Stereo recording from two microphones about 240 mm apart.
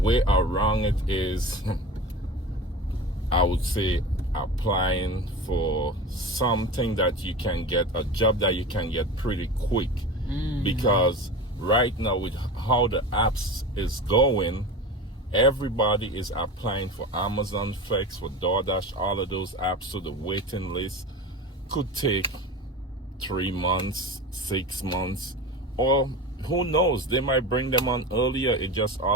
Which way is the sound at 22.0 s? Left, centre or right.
Left.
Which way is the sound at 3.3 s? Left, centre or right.
Centre.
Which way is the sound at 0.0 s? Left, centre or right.
Centre.